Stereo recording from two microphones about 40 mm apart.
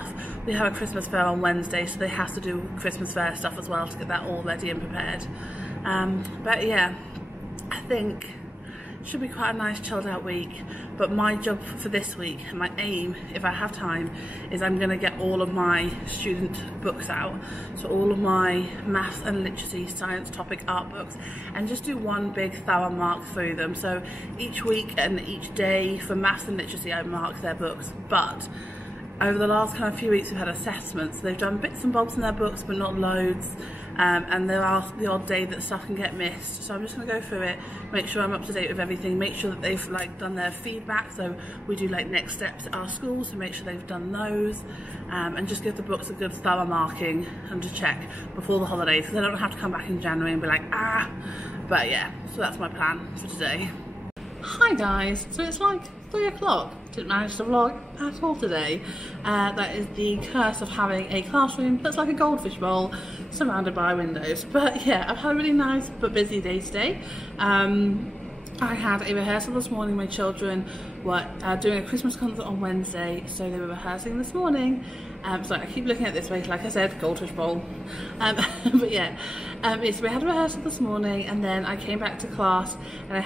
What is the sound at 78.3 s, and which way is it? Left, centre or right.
A woman's voice, right.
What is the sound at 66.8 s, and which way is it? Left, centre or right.
A woman's voice, right.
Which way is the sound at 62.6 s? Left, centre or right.
Centre.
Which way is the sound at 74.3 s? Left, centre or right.
Centre.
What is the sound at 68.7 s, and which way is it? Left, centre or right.
A woman's voice, right.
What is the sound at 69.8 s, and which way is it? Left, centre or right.
A woman's voice, centre.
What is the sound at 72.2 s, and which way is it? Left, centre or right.
A woman's voice, centre.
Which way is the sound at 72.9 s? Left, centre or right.
Right.